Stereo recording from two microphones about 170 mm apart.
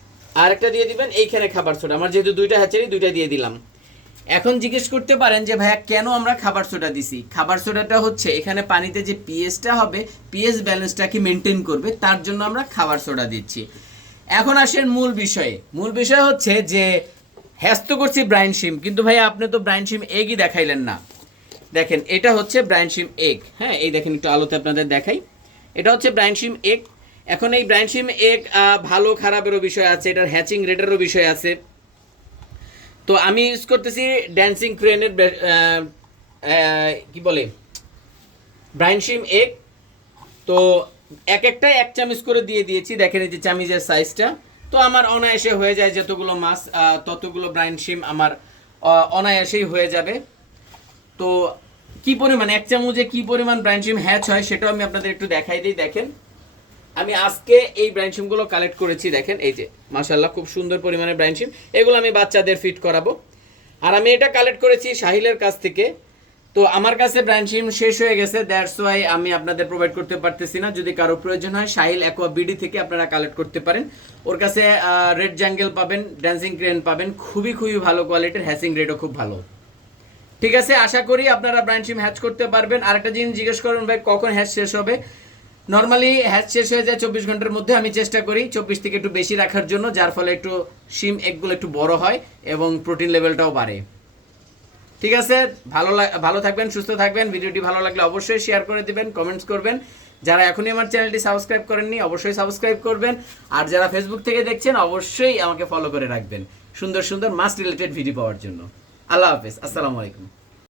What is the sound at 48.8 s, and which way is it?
Speech, 25° right (ahead or behind).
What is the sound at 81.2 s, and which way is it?
Speech, 15° right (ahead or behind).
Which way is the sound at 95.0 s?
15° right (ahead or behind).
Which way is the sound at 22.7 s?
25° right (ahead or behind).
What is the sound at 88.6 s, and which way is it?
Speech, 20° right (ahead or behind).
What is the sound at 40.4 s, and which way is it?
Speech, 45° right (ahead or behind).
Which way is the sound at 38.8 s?
45° right (ahead or behind).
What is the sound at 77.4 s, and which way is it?
Speech, 15° right (ahead or behind).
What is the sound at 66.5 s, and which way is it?
Speech, 55° right (ahead or behind).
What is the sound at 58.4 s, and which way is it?
Speech, 35° right (ahead or behind).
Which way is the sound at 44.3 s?
40° right (ahead or behind).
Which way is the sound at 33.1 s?
65° right (ahead or behind).